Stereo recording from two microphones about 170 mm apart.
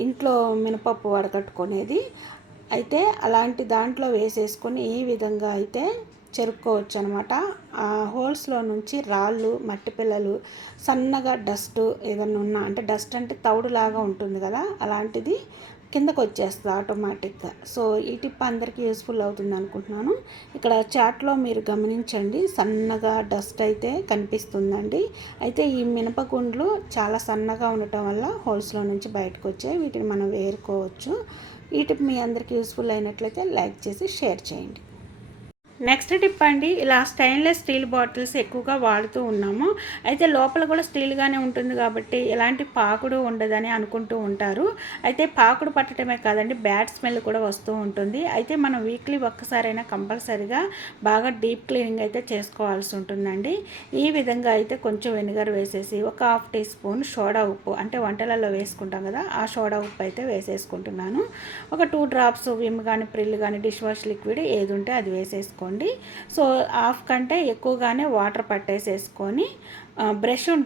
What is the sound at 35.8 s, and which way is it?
A woman's voice, 5° right (ahead or behind).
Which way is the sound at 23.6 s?
20° right (ahead or behind).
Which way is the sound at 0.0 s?
20° right (ahead or behind).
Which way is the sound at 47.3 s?
10° right (ahead or behind).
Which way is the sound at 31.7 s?
20° right (ahead or behind).